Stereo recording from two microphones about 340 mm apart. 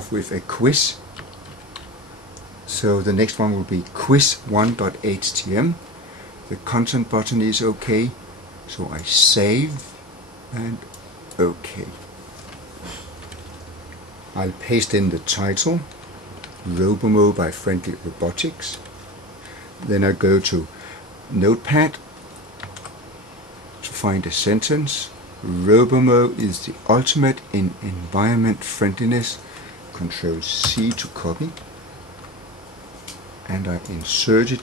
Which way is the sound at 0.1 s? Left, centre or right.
Centre.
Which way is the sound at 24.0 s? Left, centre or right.
Centre.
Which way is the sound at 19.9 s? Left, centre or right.
Centre.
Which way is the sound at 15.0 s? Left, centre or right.
Centre.